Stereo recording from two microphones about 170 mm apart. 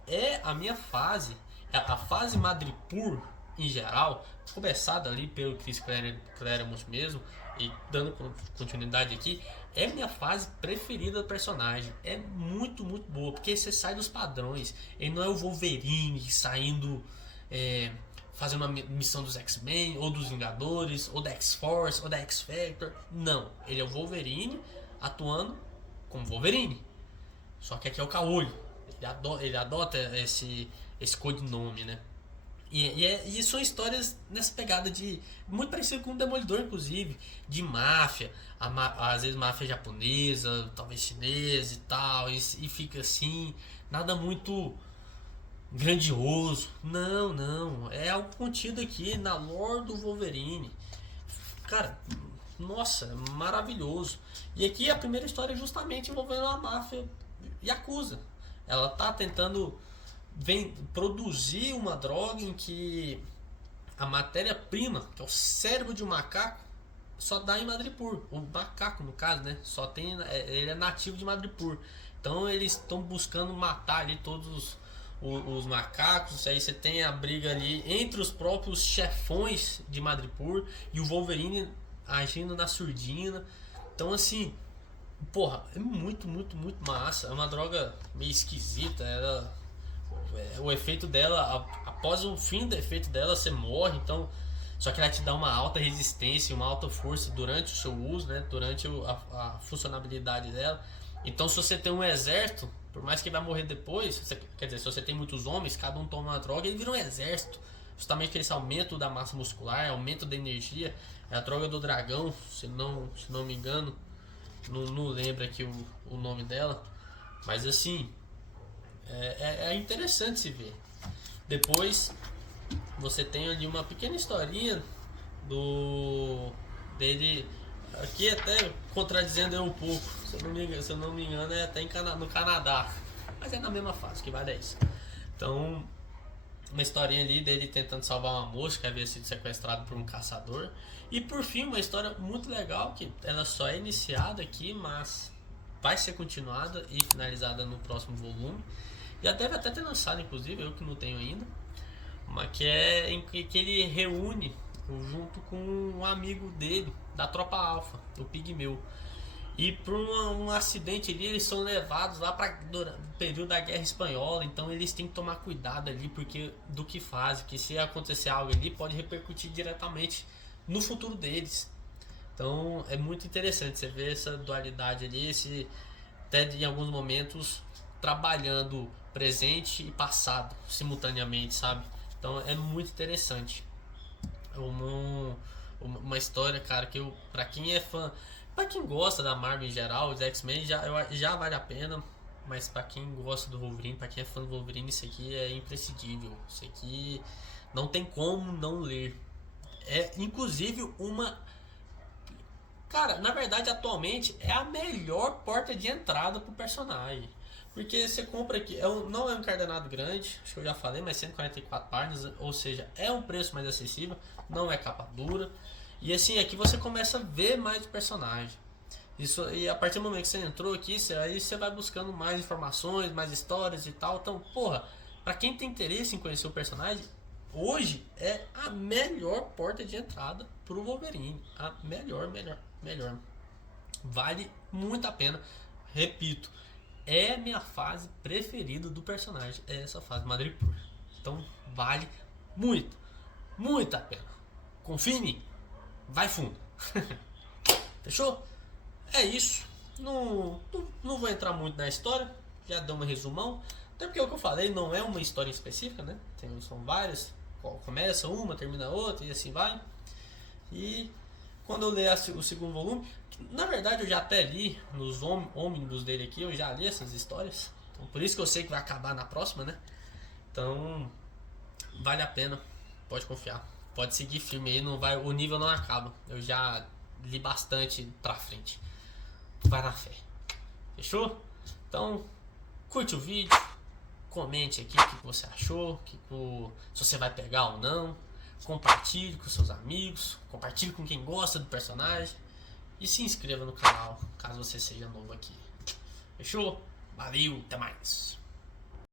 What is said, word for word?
é a minha fase, a fase Madripoor em geral, começada ali pelo Chris Claremont mesmo, e dando continuidade aqui, é minha fase preferida do personagem. É muito, muito boa, porque você sai dos padrões. Ele não é o Wolverine saindo, é, fazendo uma missão dos X-Men, ou dos Vingadores, ou da X-Force, ou da X-Factor. Não, ele é o Wolverine atuando como Wolverine. Só que aqui é o Caolho. Ele adota, ele adota esse, esse codinome, né? E, e, é, e são histórias nessa pegada de... muito parecido com o Demolidor, inclusive. De máfia. A, às vezes máfia japonesa, talvez chinesa e tal. E, e fica assim... nada muito grandioso. Não, não. É algo contido aqui na lore do Wolverine. Cara, nossa, maravilhoso. E aqui a primeira história é justamente envolvendo a máfia Yakuza. Ela tá tentando... vem produzir uma droga em que a matéria-prima, que é o cérebro de um macaco, só dá em Madripoor. O macaco, no caso, né? Só tem, ele é nativo de Madripoor. Então eles estão buscando matar ali todos os, os, os macacos. Aí você tem a briga ali entre os próprios chefões de Madripoor e o Wolverine agindo na surdina. Então assim, porra, é muito, muito, muito massa. É uma droga meio esquisita. Ela... o efeito dela, após o fim do efeito dela, você morre. Então, só que ela te dá uma alta resistência, uma alta força durante o seu uso, né? Durante a, a funcionalidade dela. Então, se você tem um exército, por mais que vai morrer depois, você, quer dizer, se você tem muitos homens, cada um toma uma droga, ele vira um exército. Justamente esse aumento da massa muscular, aumento da energia. É a droga do dragão, se não, se não me engano. Não, não lembro aqui o, o nome dela. Mas assim... É, é interessante se ver. Depois você tem ali uma pequena historinha do dele aqui, até contradizendo eu um pouco, se eu não me engano, se eu não me engano é até em Cana- no Canadá, mas é na mesma fase, que vale é isso. Então, uma historinha ali dele tentando salvar uma moça que havia sido sequestrada por um caçador. E por fim, uma história muito legal, que ela só é iniciada aqui, mas vai ser continuada e finalizada no próximo volume. Já deve até ter lançado, inclusive, eu que não tenho ainda. Mas que é em que, que ele reúne junto com um amigo dele, da Tropa Alpha, o Pigmeu. E por um, um acidente ali, eles são levados lá para o período da Guerra Espanhola. Então eles têm que tomar cuidado ali porque, do que fazem. Que se acontecer algo ali, pode repercutir diretamente no futuro deles. Então é muito interessante você ver essa dualidade ali. Esse, até em alguns momentos... trabalhando presente e passado simultaneamente, sabe? Então é muito interessante. Uma, uma história, cara, que eu, pra quem é fã, pra quem gosta da Marvel em geral, os X-Men já, já vale a pena, mas pra quem gosta do Wolverine, pra quem é fã do Wolverine, isso aqui é imprescindível. Isso aqui não tem como não ler. É inclusive uma... Cara, na verdade, atualmente é a melhor porta de entrada pro personagem. Porque você compra aqui, é um, não é um encadernado grande, acho que eu já falei, mas cento e quarenta e quatro páginas, ou seja, é um preço mais acessível, não é capa dura. E assim, aqui você começa a ver mais o personagem. Isso, e a partir do momento que você entrou aqui, você, aí você vai buscando mais informações, mais histórias e tal. Então, porra, pra quem tem interesse em conhecer o personagem, hoje é a melhor porta de entrada pro Wolverine. A melhor, melhor, melhor. Vale muito a pena, repito. É a minha fase preferida do personagem, é essa fase Madripoor. Então vale muito, muito a pena. Confia em mim, vai fundo. Fechou? É isso. Não, não, não vou entrar muito na história, já deu uma resumão. Até porque o que eu falei não é uma história específica, né? Tem, são várias, começa uma, termina outra e assim vai. E quando eu ler o segundo volume, na verdade eu já até li nos ônibus dele aqui, eu já li essas histórias. Então, por isso que eu sei que vai acabar na próxima, né? Então, vale a pena, pode confiar. Pode seguir firme aí, não vai, o nível não acaba. Eu já li bastante pra frente. Vai na fé. Fechou? Então, curte o vídeo, comente aqui o que você achou, que, se você vai pegar ou não. Compartilhe com seus amigos, compartilhe com quem gosta do personagem e se inscreva no canal caso você seja novo aqui. Fechou? Valeu, até mais!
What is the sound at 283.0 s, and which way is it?
Speech, centre (ahead or behind).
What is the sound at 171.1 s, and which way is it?
A man's voice, 50° left (ahead or behind).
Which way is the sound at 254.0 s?
5° left (ahead or behind).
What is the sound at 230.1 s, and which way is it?
Speech, 10° left (ahead or behind).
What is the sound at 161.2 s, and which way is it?
Speech, 5° left (ahead or behind).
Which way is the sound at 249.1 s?
Centre (ahead or behind).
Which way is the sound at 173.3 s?
10° left (ahead or behind).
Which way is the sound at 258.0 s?
50° left (ahead or behind).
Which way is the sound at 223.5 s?
10° left (ahead or behind).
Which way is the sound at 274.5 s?
10° left (ahead or behind).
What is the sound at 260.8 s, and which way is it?
Speech, 10° left (ahead or behind).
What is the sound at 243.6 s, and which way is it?
Speech, 10° left (ahead or behind).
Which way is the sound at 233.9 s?
10° left (ahead or behind).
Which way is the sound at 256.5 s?
35° left (ahead or behind).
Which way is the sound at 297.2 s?
50° left (ahead or behind).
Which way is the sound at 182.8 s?
10° left (ahead or behind).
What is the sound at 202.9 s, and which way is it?
Speech, 5° left (ahead or behind).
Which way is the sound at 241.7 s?
10° left (ahead or behind).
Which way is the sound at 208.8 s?
5° left (ahead or behind).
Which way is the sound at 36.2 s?
10° left (ahead or behind).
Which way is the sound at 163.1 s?
50° left (ahead or behind).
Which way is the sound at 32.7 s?
5° left (ahead or behind).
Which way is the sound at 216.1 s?
5° left (ahead or behind).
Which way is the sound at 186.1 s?
5° left (ahead or behind).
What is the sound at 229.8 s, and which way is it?
A man's voice, 5° left (ahead or behind).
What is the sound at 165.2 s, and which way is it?
Speech, 5° left (ahead or behind).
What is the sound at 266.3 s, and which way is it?
Speech, 10° left (ahead or behind).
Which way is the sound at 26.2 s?
5° left (ahead or behind).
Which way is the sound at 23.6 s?
5° left (ahead or behind).